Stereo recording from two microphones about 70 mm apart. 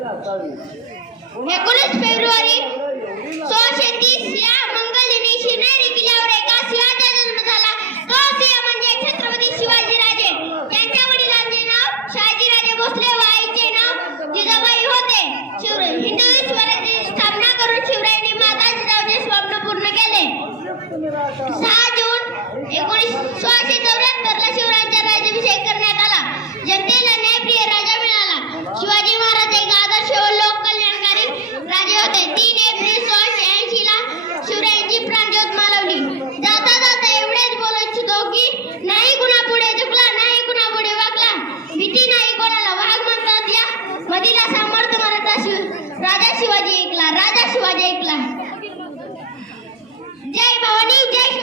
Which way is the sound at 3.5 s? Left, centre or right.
Left.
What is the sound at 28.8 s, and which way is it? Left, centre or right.
Child singing, left.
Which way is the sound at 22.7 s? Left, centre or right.
Left.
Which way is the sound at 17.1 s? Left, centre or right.
Left.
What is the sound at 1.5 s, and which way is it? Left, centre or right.
A child's voice, left.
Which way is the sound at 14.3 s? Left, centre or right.
Left.